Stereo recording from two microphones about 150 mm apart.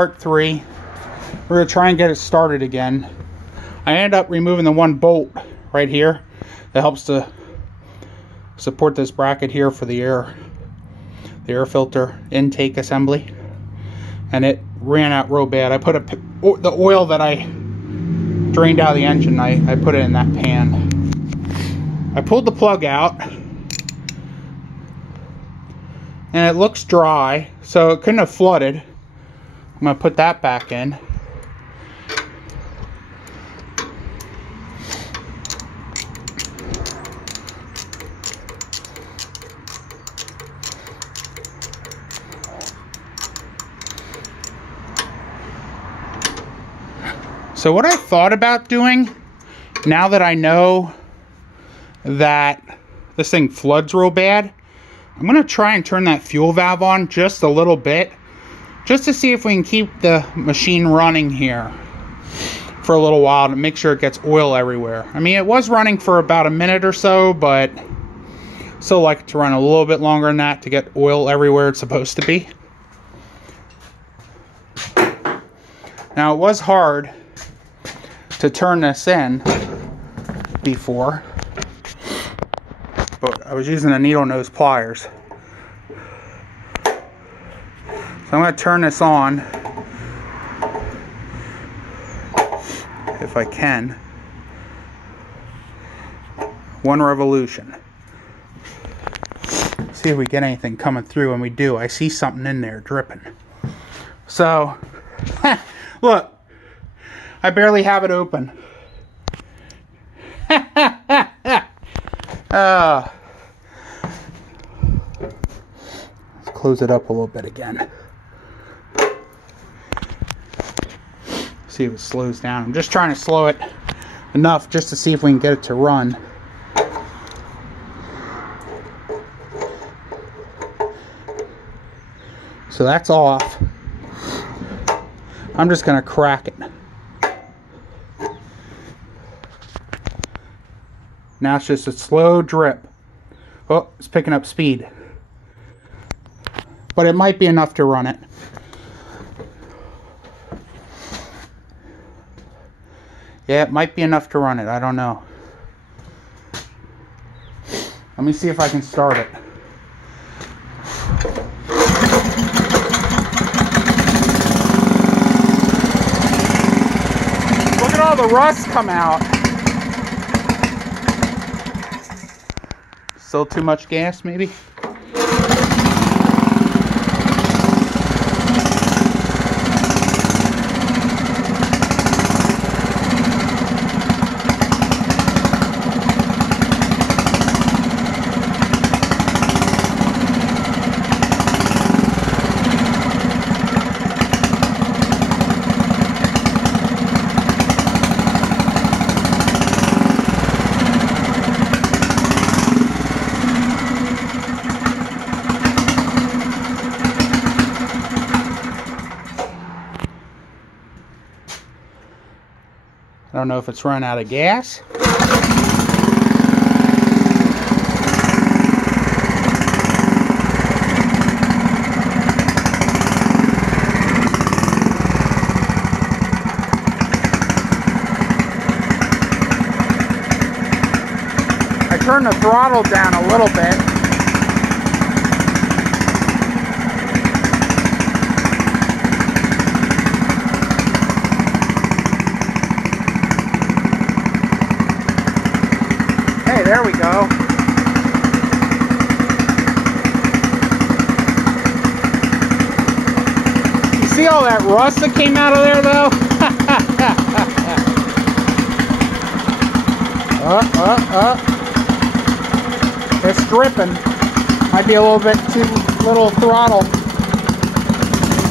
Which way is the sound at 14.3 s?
Centre (ahead or behind).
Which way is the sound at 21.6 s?
5° right (ahead or behind).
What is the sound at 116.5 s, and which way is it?
Speech, 30° right (ahead or behind).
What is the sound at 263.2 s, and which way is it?
Speech, 15° left (ahead or behind).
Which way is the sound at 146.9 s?
30° right (ahead or behind).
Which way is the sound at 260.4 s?
15° left (ahead or behind).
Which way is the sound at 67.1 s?
5° left (ahead or behind).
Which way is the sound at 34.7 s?
5° left (ahead or behind).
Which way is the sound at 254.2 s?
10° left (ahead or behind).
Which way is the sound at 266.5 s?
30° left (ahead or behind).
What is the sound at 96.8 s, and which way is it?
Speech, 20° right (ahead or behind).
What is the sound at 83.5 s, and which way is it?
Speech, 5° right (ahead or behind).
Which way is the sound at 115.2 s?
45° left (ahead or behind).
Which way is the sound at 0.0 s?
5° left (ahead or behind).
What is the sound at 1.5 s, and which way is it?
Speech, 20° left (ahead or behind).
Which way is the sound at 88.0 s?
20° right (ahead or behind).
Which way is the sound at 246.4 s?
Centre (ahead or behind).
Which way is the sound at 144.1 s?
10° right (ahead or behind).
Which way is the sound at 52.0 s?
5° left (ahead or behind).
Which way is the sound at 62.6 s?
5° left (ahead or behind).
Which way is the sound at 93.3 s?
20° right (ahead or behind).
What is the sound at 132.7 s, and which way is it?
Speech, 25° right (ahead or behind).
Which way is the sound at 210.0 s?
Centre (ahead or behind).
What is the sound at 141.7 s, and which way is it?
Speech, 10° right (ahead or behind).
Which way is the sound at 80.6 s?
25° left (ahead or behind).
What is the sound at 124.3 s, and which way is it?
Speech, 20° right (ahead or behind).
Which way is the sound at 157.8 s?
25° right (ahead or behind).